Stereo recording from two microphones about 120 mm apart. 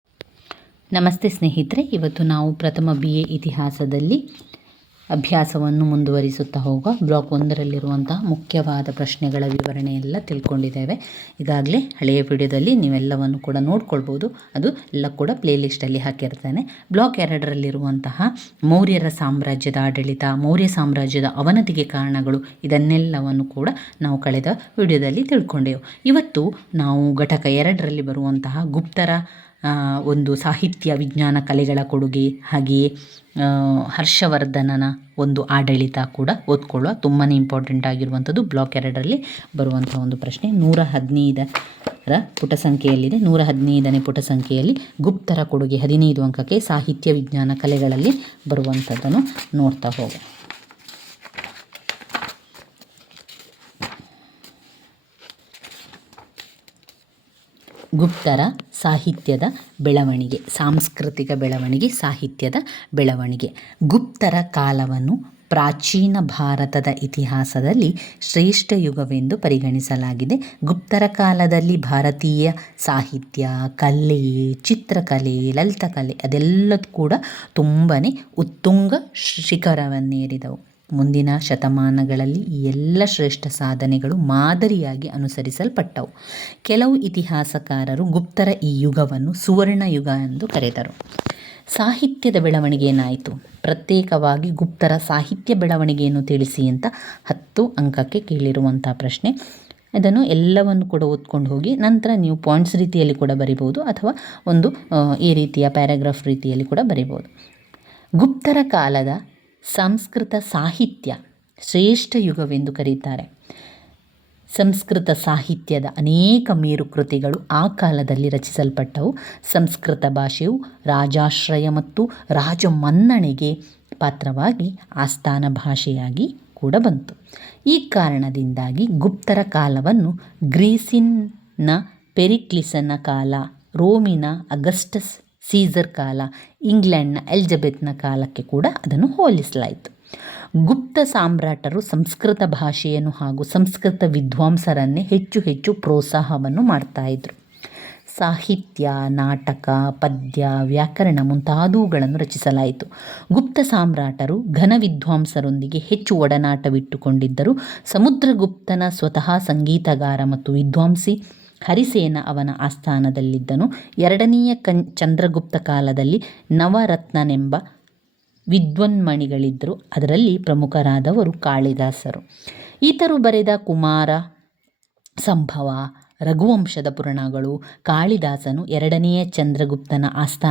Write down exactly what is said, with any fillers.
ನಮಸ್ತೆ ಸ್ನೇಹಿತರೆ, ಇವತ್ತು ನಾವು ಪ್ರಥಮ ಬಿ ಎ ಇತಿಹಾಸದಲ್ಲಿ ಅಭ್ಯಾಸವನ್ನು ಮುಂದುವರಿಸುತ್ತಾ ಹೋಗುವ ಬ್ಲಾಕ್ ಒಂದರಲ್ಲಿರುವಂತಹ ಮುಖ್ಯವಾದ ಪ್ರಶ್ನೆಗಳ ವಿವರಣೆ ಎಲ್ಲ ತಿಳ್ಕೊಂಡಿದ್ದೇವೆ. ಈಗಾಗಲೇ ಹಳೆಯ ವಿಡಿಯೋದಲ್ಲಿ ನೀವೆಲ್ಲವನ್ನು ಕೂಡ ನೋಡ್ಕೊಳ್ಬೋದು, ಅದು ಎಲ್ಲ ಕೂಡ ಪ್ಲೇಲಿಸ್ಟಲ್ಲಿ ಹಾಕಿರ್ತೇನೆ. ಬ್ಲಾಕ್ ಎರಡರಲ್ಲಿರುವಂತಹ ಮೌರ್ಯರ ಸಾಮ್ರಾಜ್ಯದ ಆಡಳಿತ, ಮೌರ್ಯ ಸಾಮ್ರಾಜ್ಯದ ಅವನತಿಗೆ ಕಾರಣಗಳು, ಇದನ್ನೆಲ್ಲವನ್ನು ಕೂಡ ನಾವು ಕಳೆದ ವಿಡಿಯೋದಲ್ಲಿ ತಿಳ್ಕೊಂಡೆವು. ಇವತ್ತು ನಾವು ಘಟಕ ಎರಡರಲ್ಲಿ ಬರುವಂತಹ ಗುಪ್ತರ ಒಂದು ಸಾಹಿತ್ಯ ವಿಜ್ಞಾನ ಕಲೆಗಳ ಕೊಡುಗೆ, ಹಾಗೆಯೇ ಹರ್ಷವರ್ಧನನ ಒಂದು ಆಡಳಿತ ಕೂಡ ಓದ್ಕೊಳ್ಳುವ. ತುಂಬಾ ಇಂಪಾರ್ಟೆಂಟ್ ಆಗಿರುವಂಥದ್ದು ಬ್ಲಾಕ್ ಎರಡರಲ್ಲಿ ಬರುವಂಥ ಒಂದು ಪ್ರಶ್ನೆ. ನೂರ ಹದಿನೈದರ ಪುಟ ಸಂಖ್ಯೆಯಲ್ಲಿದೆ. ನೂರ ಹದಿನೈದನೇ ಪುಟ ಸಂಖ್ಯೆಯಲ್ಲಿ ಗುಪ್ತರ ಕೊಡುಗೆ ಹದಿನೈದು ಅಂಕಕ್ಕೆ ಸಾಹಿತ್ಯ ವಿಜ್ಞಾನ ಕಲೆಗಳಲ್ಲಿ ಬರುವಂಥದ್ದನ್ನು ನೋಡ್ತಾ ಹೋಗ. ಗುಪ್ತರ ಸಾಹಿತ್ಯದ ಬೆಳವಣಿಗೆ, ಸಾಂಸ್ಕೃತಿಕ ಬೆಳವಣಿಗೆ, ಸಾಹಿತ್ಯದ ಬೆಳವಣಿಗೆ. ಗುಪ್ತರ ಕಾಲವನ್ನು ಪ್ರಾಚೀನ ಭಾರತದ ಇತಿಹಾಸದಲ್ಲಿ ಶ್ರೇಷ್ಠ ಯುಗವೆಂದು ಪರಿಗಣಿಸಲಾಗಿದೆ. ಗುಪ್ತರ ಕಾಲದಲ್ಲಿ ಭಾರತೀಯ ಸಾಹಿತ್ಯ, ಕಲೆ, ಚಿತ್ರಕಲೆ, ಲಲಿತಕಲೆ ಅದೆಲ್ಲದೂ ಕೂಡ ತುಂಬಾ ಉತ್ತುಂಗ ಶಿಖರವನ್ನೇರಿದವು. ಮುಂದಿನ ಶತಮಾನಗಳಲ್ಲಿ ಈ ಎಲ್ಲ ಶ್ರೇಷ್ಠ ಸಾಧನೆಗಳು ಮಾದರಿಯಾಗಿ ಅನುಸರಿಸಲ್ಪಟ್ಟವು. ಕೆಲವು ಇತಿಹಾಸಕಾರರು ಗುಪ್ತರ ಈ ಯುಗವನ್ನು ಸುವರ್ಣ ಯುಗ ಎಂದು ಕರೆದರು. ಸಾಹಿತ್ಯದ ಬೆಳವಣಿಗೆ ಏನಾಯಿತು? ಪ್ರತ್ಯೇಕವಾಗಿ ಗುಪ್ತರ ಸಾಹಿತ್ಯ ಬೆಳವಣಿಗೆಯನ್ನು ತಿಳಿಸಿ ಅಂತ ಹತ್ತು ಅಂಕಕ್ಕೆ ಕೇಳಿರುವಂಥ ಪ್ರಶ್ನೆ. ಇದನ್ನು ಎಲ್ಲವನ್ನು ಕೂಡ ಓದ್ಕೊಂಡು ಹೋಗಿ ನಂತರ ನೀವು ಪಾಯಿಂಟ್ಸ್ ರೀತಿಯಲ್ಲಿ ಕೂಡ ಬರಿಬೋದು, ಅಥವಾ ಒಂದು ಈ ರೀತಿಯ ಪ್ಯಾರಾಗ್ರಾಫ್ ರೀತಿಯಲ್ಲಿ ಕೂಡ ಬರಿಬೋದು. ಗುಪ್ತರ ಕಾಲದ ಸಂಸ್ಕೃತ ಸಾಹಿತ್ಯ ಶ್ರೇಷ್ಠ ಯುಗವೆಂದು ಕರೀತಾರೆ. ಸಂಸ್ಕೃತ ಸಾಹಿತ್ಯದ ಅನೇಕ ಮೇರುಕೃತಿಗಳು ಆ ಕಾಲದಲ್ಲಿ ರಚಿಸಲ್ಪಟ್ಟವು. ಸಂಸ್ಕೃತ ಭಾಷೆಯು ರಾಜಾಶ್ರಯ ಮತ್ತು ರಾಜಮನ್ನಣೆಗೆ ಪಾತ್ರವಾಗಿ ಆಸ್ಥಾನ ಭಾಷೆಯಾಗಿ ಕೂಡ ಬಂತು. ಈ ಕಾರಣದಿಂದಾಗಿ ಗುಪ್ತರ ಕಾಲವನ್ನು ಗ್ರೀಸಿನ ಪೆರಿಕ್ಲಿಸನ ಕಾಲ, ರೋಮಿನ ಅಗಸ್ಟಸ್ ಸೀಸರ್ ಕಾಲ, ಇಂಗ್ಲೆಂಡ್ನ ಎಲಿಜಬೆತ್ನ ಕಾಲಕ್ಕೆ ಕೂಡ ಅದನ್ನು ಹೋಲಿಸಲಾಯಿತು. ಗುಪ್ತ ಸಾಮ್ರಾಟರು ಸಂಸ್ಕೃತ ಭಾಷೆಯನ್ನು ಹಾಗೂ ಸಂಸ್ಕೃತ ವಿದ್ವಾಂಸರನ್ನೇ ಹೆಚ್ಚು ಹೆಚ್ಚು ಪ್ರೋತ್ಸಾಹವನ್ನು ಮಾಡ್ತಾಯಿದ್ರು. ಸಾಹಿತ್ಯ, ನಾಟಕ, ಪದ್ಯ, ವ್ಯಾಕರಣ ಮುಂತಾದವುಗಳನ್ನು ರಚಿಸಲಾಯಿತು. ಗುಪ್ತ ಸಾಮ್ರಾಟರು ಘನ ವಿದ್ವಾಂಸರೊಂದಿಗೆ ಹೆಚ್ಚು ಒಡನಾಟವಿಟ್ಟುಕೊಂಡಿದ್ದರು. ಸಮುದ್ರಗುಪ್ತನ ಸ್ವತಃ ಸಂಗೀತಗಾರ ಮತ್ತು ವಿದ್ವಾಂಸಿ ಹರಿಸೇನ ಅವನ ಆಸ್ಥಾನದಲ್ಲಿದ್ದನು. ಎರಡನೆಯ ಕಂ ಚಂದ್ರಗುಪ್ತ ಕಾಲದಲ್ಲಿ ನವರತ್ನನೆಂಬ ವಿದ್ವನ್ಮಣಿಗಳಿದ್ದರು. ಅದರಲ್ಲಿ ಪ್ರಮುಖರಾದವರು ಕಾಳಿದಾಸರು. ಈತರು ಬರೆದ ಕುಮಾರ ಸಂಭವ, ರಘುವಂಶದ ಪುರಾಣಗಳು. ಕಾಳಿದಾಸನು ಎರಡನೆಯ ಚಂದ್ರಗುಪ್ತನ ಆಸ್ಥಾನ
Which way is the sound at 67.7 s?
25° right (ahead or behind).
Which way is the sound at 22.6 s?
20° right (ahead or behind).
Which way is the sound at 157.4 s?
25° right (ahead or behind).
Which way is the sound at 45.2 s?
35° right (ahead or behind).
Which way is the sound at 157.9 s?
35° right (ahead or behind).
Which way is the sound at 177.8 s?
40° right (ahead or behind).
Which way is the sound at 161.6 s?
45° right (ahead or behind).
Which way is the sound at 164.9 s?
50° right (ahead or behind).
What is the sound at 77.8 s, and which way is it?
Speech, 25° right (ahead or behind).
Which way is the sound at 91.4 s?
40° right (ahead or behind).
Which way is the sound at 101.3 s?
40° right (ahead or behind).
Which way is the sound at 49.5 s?
40° right (ahead or behind).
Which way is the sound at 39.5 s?
40° right (ahead or behind).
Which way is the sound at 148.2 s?
30° right (ahead or behind).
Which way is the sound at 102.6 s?
45° right (ahead or behind).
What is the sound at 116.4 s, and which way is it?
A woman's voice, 20° right (ahead or behind).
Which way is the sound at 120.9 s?
40° right (ahead or behind).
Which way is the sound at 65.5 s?
30° right (ahead or behind).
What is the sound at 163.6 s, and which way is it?
A woman's voice, 20° right (ahead or behind).